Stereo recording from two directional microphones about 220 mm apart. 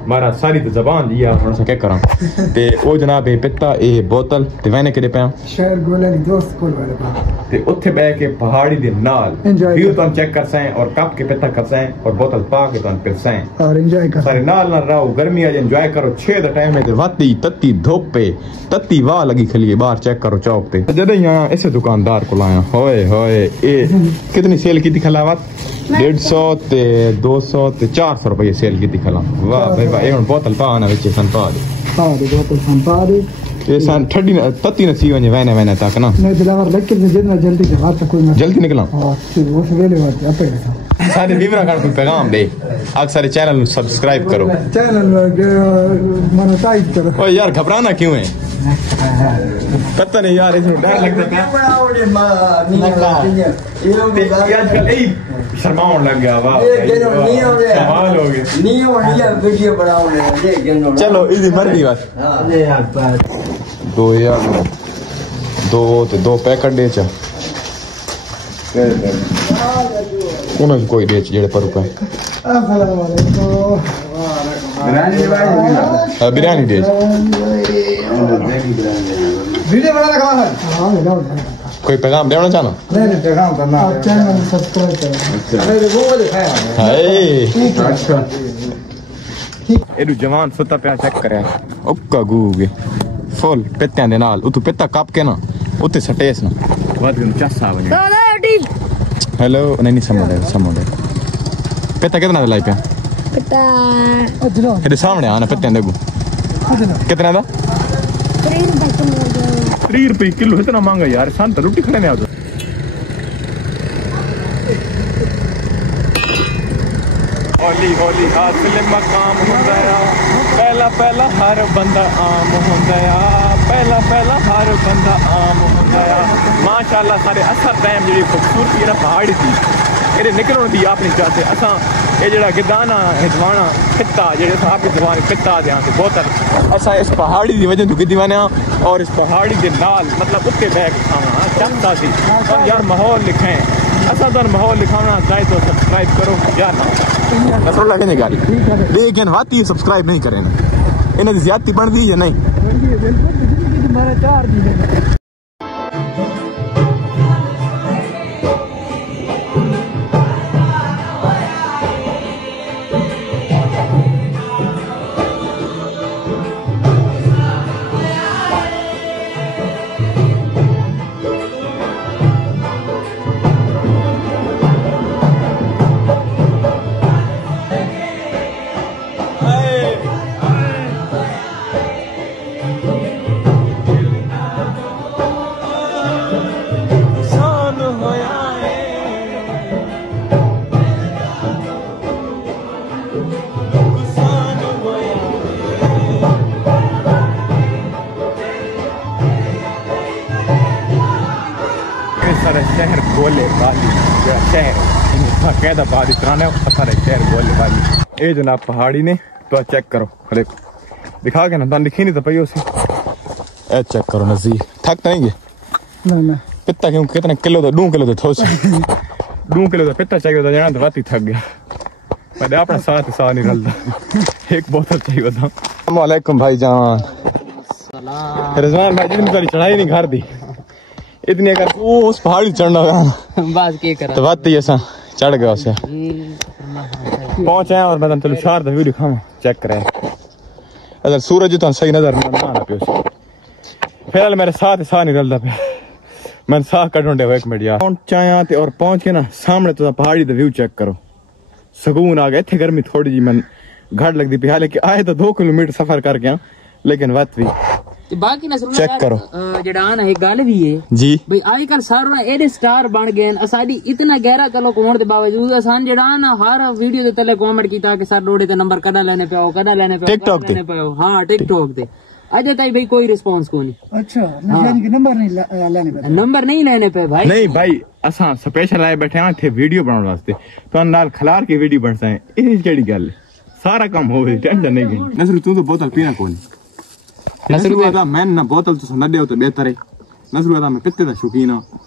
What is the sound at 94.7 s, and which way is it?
Speech, 35° right (ahead or behind).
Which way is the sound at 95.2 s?
30° right (ahead or behind).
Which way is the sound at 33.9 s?
40° right (ahead or behind).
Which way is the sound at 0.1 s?
40° right (ahead or behind).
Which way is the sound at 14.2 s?
40° right (ahead or behind).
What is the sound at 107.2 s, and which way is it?
Speech, 40° right (ahead or behind).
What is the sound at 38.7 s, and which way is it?
Speech, 30° right (ahead or behind).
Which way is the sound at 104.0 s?
65° right (ahead or behind).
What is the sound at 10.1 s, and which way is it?
Speech, 40° right (ahead or behind).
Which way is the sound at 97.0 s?
45° right (ahead or behind).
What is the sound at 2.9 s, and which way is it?
A man's voice, 5° right (ahead or behind).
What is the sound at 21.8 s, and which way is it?
Speech, 35° right (ahead or behind).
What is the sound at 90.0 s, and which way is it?
Speech, 40° right (ahead or behind).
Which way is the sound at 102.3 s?
35° right (ahead or behind).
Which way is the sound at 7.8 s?
45° right (ahead or behind).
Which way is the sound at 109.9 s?
40° right (ahead or behind).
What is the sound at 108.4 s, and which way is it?
Vehicle, 45° right (ahead or behind).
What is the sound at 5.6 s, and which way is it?
Speech, 40° right (ahead or behind).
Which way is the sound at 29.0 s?
35° right (ahead or behind).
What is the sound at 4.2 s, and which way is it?
Speech, 25° right (ahead or behind).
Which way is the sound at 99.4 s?
30° right (ahead or behind).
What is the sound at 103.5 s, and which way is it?
Speech, 45° right (ahead or behind).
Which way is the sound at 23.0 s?
40° right (ahead or behind).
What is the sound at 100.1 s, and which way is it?
Speech, 45° right (ahead or behind).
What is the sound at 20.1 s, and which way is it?
Speech, 10° right (ahead or behind).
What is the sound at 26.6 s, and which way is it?
A man's voice, 5° left (ahead or behind).